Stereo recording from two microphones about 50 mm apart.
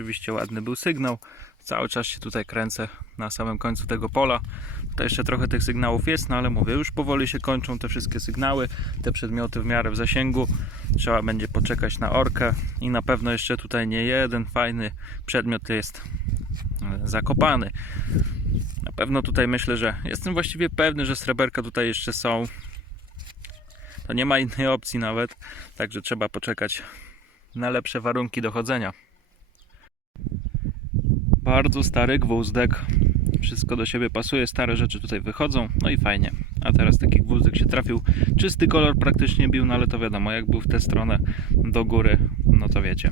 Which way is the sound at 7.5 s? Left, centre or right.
Right.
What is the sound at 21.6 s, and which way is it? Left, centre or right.
Speech, right.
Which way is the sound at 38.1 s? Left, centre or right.
Right.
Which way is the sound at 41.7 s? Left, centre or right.
Right.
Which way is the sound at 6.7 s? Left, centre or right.
Right.